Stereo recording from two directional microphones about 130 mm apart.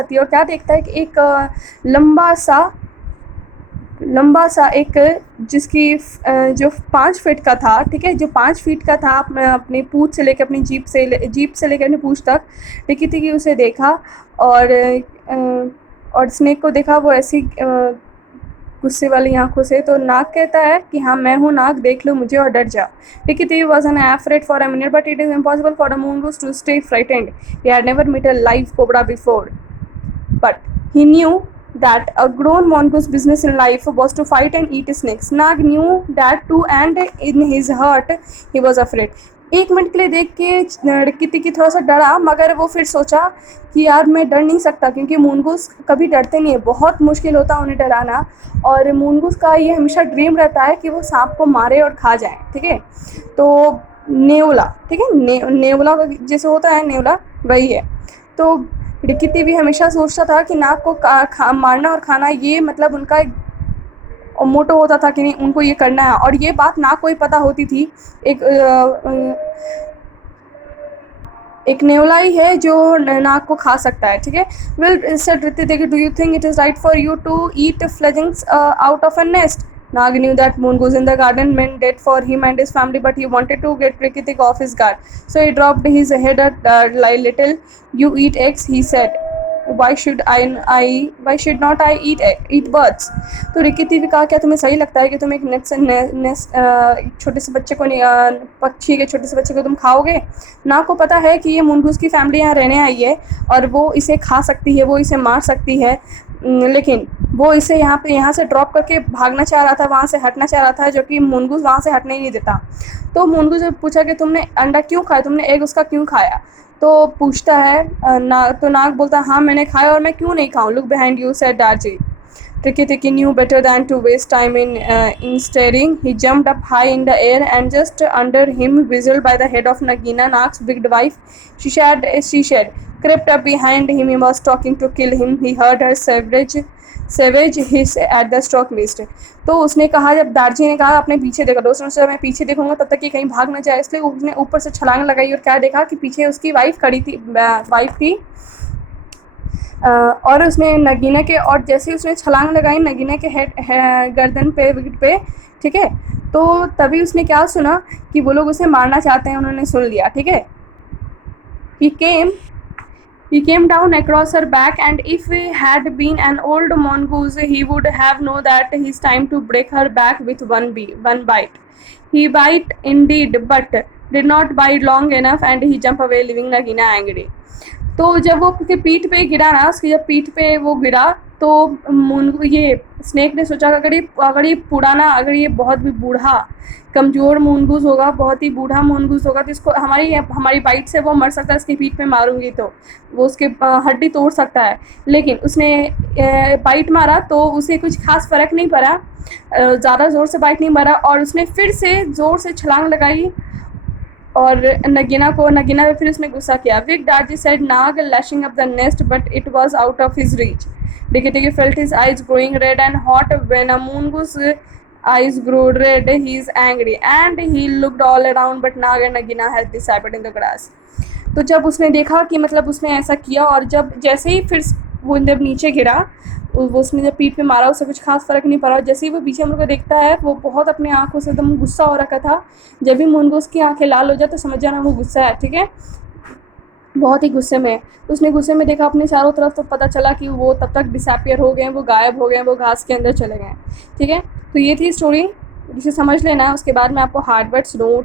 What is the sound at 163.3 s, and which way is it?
A woman's voice, 35° right (ahead or behind).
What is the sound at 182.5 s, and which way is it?
Speech, 40° right (ahead or behind).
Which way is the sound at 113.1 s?
25° right (ahead or behind).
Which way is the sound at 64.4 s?
15° right (ahead or behind).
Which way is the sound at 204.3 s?
40° right (ahead or behind).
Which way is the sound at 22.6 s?
25° right (ahead or behind).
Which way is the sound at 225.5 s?
55° right (ahead or behind).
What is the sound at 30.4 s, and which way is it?
A woman's voice, 35° right (ahead or behind).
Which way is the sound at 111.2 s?
20° right (ahead or behind).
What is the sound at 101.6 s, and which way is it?
A woman's voice, 15° right (ahead or behind).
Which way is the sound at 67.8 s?
30° right (ahead or behind).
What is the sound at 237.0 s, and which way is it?
A woman's voice, 40° right (ahead or behind).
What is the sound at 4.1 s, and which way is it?
A woman's voice, 20° right (ahead or behind).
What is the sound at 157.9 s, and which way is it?
A woman's voice, 30° right (ahead or behind).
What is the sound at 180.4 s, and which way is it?
Speech, 35° right (ahead or behind).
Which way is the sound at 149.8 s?
25° right (ahead or behind).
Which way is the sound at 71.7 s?
35° right (ahead or behind).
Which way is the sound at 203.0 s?
40° right (ahead or behind).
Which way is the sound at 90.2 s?
35° right (ahead or behind).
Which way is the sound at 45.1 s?
15° right (ahead or behind).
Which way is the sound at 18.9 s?
25° right (ahead or behind).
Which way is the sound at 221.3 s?
30° right (ahead or behind).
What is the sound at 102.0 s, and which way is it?
A woman's voice, 30° right (ahead or behind).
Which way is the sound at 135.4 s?
35° right (ahead or behind).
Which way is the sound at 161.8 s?
35° right (ahead or behind).